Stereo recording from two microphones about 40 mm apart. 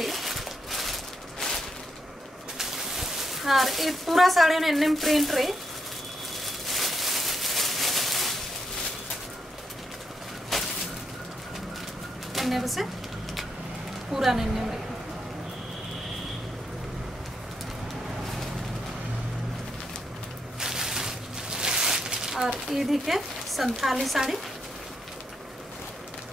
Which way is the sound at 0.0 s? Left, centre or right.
Centre.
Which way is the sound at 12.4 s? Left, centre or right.
Centre.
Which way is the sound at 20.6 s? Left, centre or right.
Centre.